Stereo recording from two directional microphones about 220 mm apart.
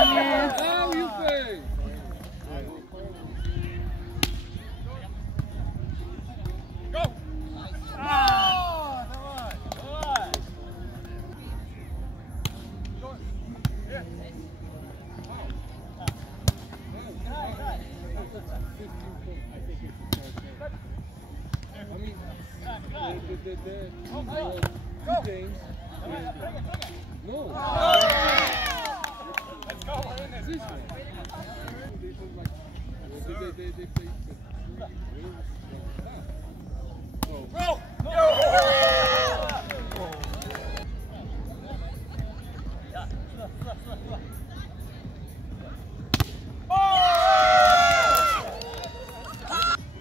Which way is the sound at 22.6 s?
20° left (ahead or behind).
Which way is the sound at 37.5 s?
Centre (ahead or behind).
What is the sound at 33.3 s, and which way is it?
Basketball bounce, 5° left (ahead or behind).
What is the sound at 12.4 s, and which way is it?
Basketball bounce, 25° left (ahead or behind).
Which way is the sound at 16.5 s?
15° left (ahead or behind).